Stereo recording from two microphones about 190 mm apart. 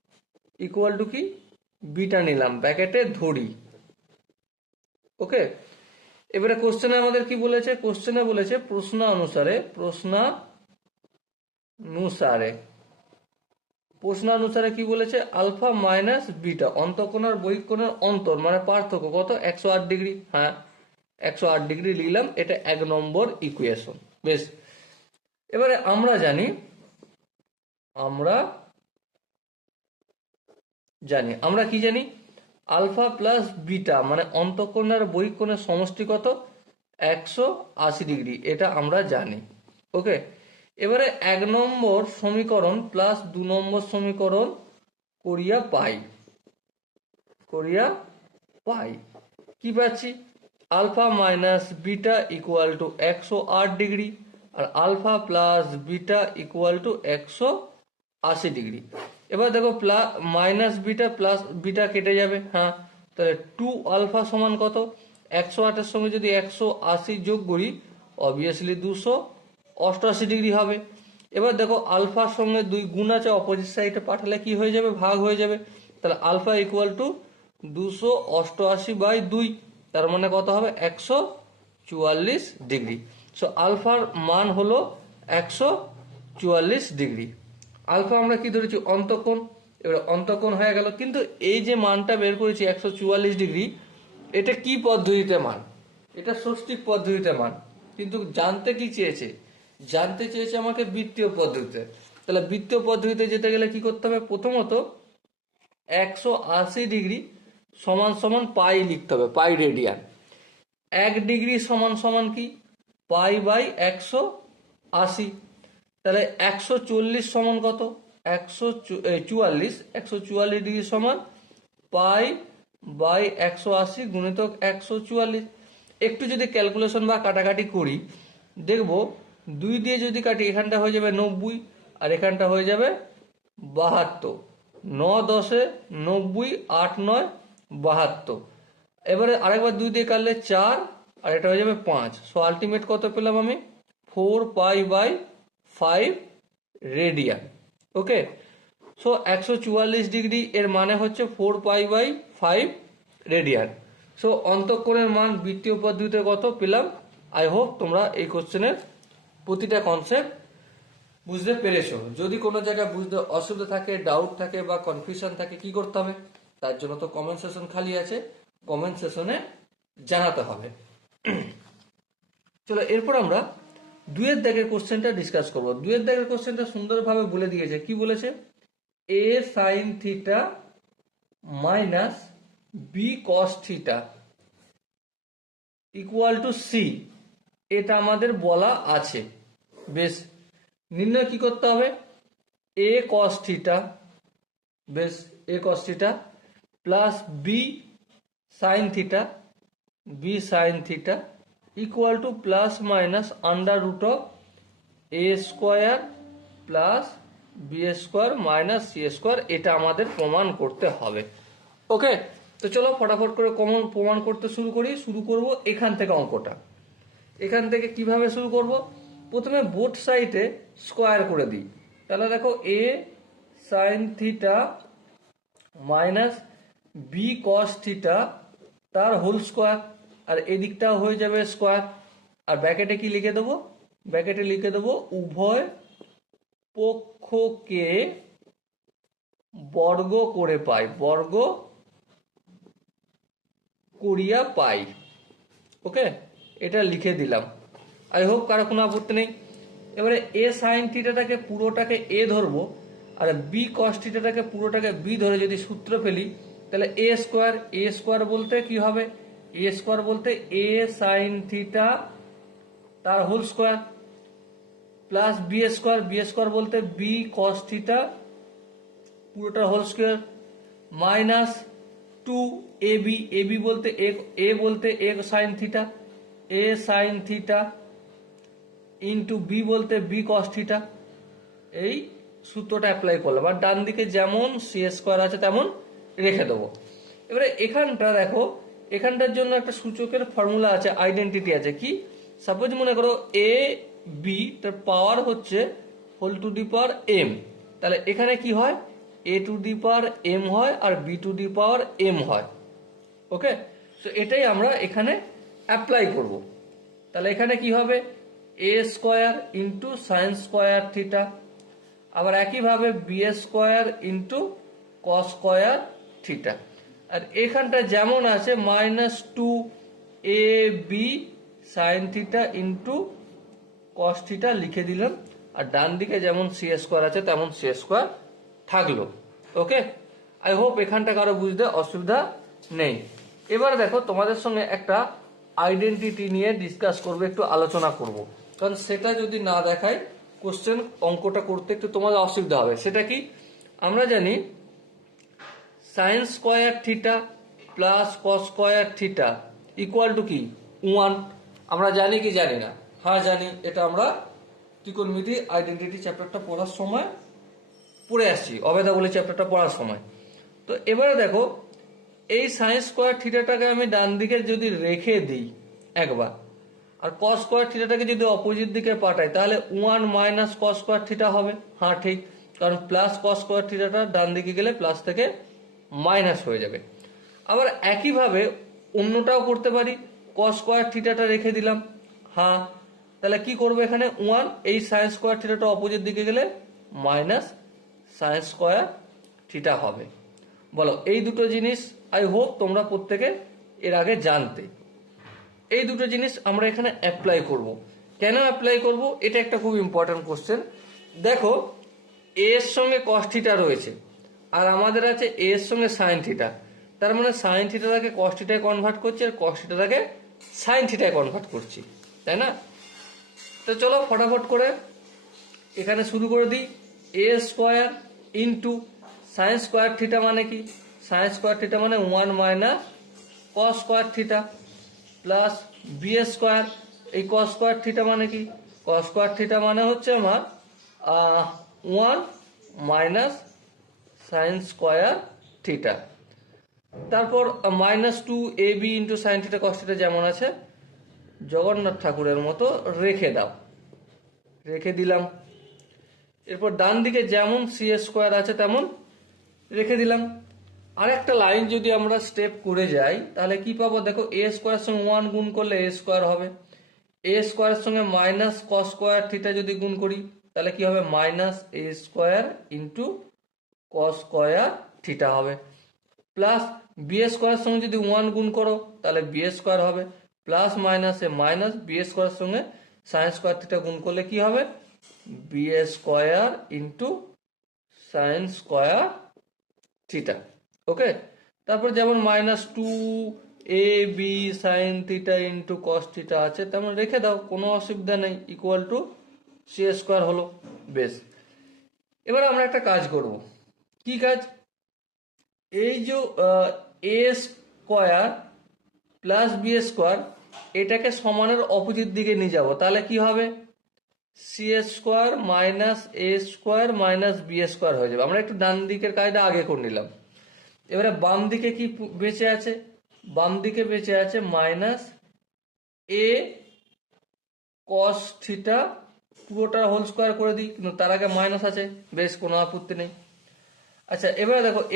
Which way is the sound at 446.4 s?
45° right (ahead or behind).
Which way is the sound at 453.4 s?
50° right (ahead or behind).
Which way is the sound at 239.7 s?
40° right (ahead or behind).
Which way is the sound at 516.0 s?
45° right (ahead or behind).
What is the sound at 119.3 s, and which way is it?
Speech, 40° right (ahead or behind).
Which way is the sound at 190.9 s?
55° right (ahead or behind).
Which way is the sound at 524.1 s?
45° right (ahead or behind).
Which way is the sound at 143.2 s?
35° right (ahead or behind).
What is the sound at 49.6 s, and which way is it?
A man's voice, 45° right (ahead or behind).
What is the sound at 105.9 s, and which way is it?
Speech, 40° right (ahead or behind).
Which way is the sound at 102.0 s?
30° right (ahead or behind).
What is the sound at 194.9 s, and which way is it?
Speech, 55° right (ahead or behind).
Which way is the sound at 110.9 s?
45° right (ahead or behind).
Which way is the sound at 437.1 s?
50° right (ahead or behind).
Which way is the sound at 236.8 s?
40° right (ahead or behind).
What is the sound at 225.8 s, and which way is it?
Speech, 45° right (ahead or behind).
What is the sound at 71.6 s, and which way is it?
A man's voice, 40° right (ahead or behind).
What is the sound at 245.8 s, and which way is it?
A man's voice, 40° right (ahead or behind).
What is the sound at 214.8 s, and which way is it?
Speech, 50° right (ahead or behind).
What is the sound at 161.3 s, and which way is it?
A man's voice, 35° right (ahead or behind).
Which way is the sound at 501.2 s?
45° right (ahead or behind).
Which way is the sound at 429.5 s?
45° right (ahead or behind).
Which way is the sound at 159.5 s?
25° right (ahead or behind).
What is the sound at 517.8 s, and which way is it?
Speech, 45° right (ahead or behind).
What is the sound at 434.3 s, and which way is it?
Speech, 45° right (ahead or behind).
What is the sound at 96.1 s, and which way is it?
Speech, 30° right (ahead or behind).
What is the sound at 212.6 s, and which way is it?
Speech, 50° right (ahead or behind).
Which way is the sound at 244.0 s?
40° right (ahead or behind).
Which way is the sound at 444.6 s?
45° right (ahead or behind).